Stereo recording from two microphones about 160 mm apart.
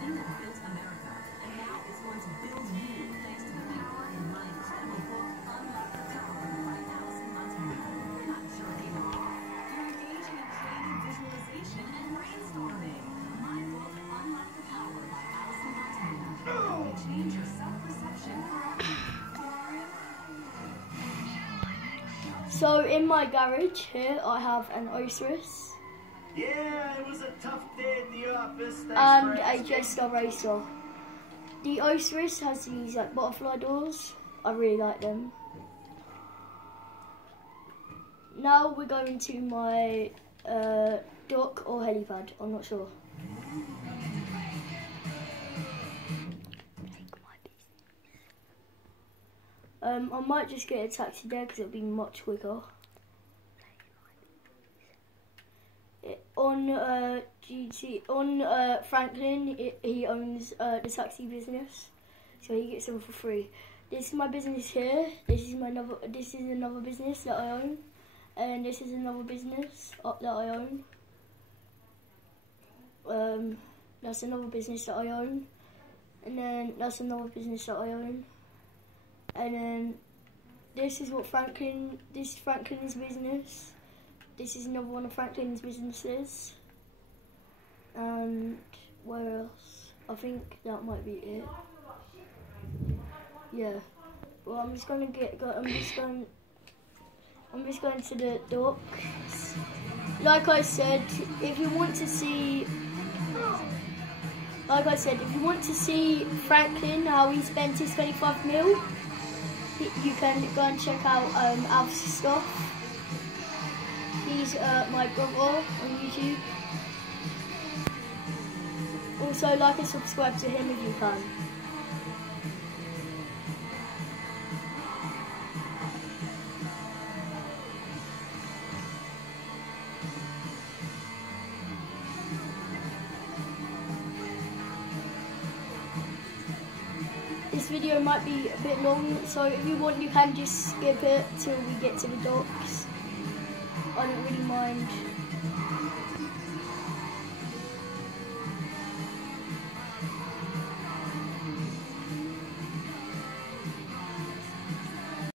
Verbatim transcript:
That built America, and now it's going to build you thanks to the power and might of the book Unlock the Power by Allison Montana. You're not jerking off. You're engaging in creative visualization and brainstorming. My book Unlock the Power by Allison Montana will change your self-perception forever. So in my garage here, I have an Osiris. Yeah, it was a tough day at the office. And a Jester Racer. The Osiris has these like butterfly doors. I really like them. Now we're going to my uh, dock or helipad. I'm not sure. Um, I might just get a taxi there because it'll be much quicker. It, on uh, G T, on uh, Franklin, it, he owns uh, the taxi business, so he gets them for free. This is my business here. This is my another. This is another business that I own, and this is another business up that I own. Um, that's another business that I own, and then that's another business that I own. And then this is what Franklin, this is Franklin's business. This is another one of Franklin's businesses. And where else? I think that might be it. Yeah. Well, I'm just gonna get. Go, I'm just going. I'm just going to the docks. Like I said, if you want to see. Like I said, if you want to see Franklin how he spent his twenty-five mil. You can go and check out um, Alf's stuff. He's uh, my brother on YouTube. Also, like and subscribe to him if you can. This video might be a bit long, so if you want you can just skip it till we get to the docks. I don't really mind.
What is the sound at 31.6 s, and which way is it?
A woman's voice, 45° left (ahead or behind).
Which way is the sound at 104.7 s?
40° left (ahead or behind).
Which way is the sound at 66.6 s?
40° left (ahead or behind).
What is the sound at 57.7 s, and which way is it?
Speech, 35° left (ahead or behind).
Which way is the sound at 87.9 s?
40° left (ahead or behind).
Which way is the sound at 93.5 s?
40° left (ahead or behind).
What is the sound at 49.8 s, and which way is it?
Speech, 40° left (ahead or behind).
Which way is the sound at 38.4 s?
40° left (ahead or behind).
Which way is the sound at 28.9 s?
40° left (ahead or behind).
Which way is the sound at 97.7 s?
40° left (ahead or behind).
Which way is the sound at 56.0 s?
40° left (ahead or behind).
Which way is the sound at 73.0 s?
40° left (ahead or behind).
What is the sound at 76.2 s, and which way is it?
Speech, 45° left (ahead or behind).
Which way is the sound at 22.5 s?
40° left (ahead or behind).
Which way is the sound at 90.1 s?
40° left (ahead or behind).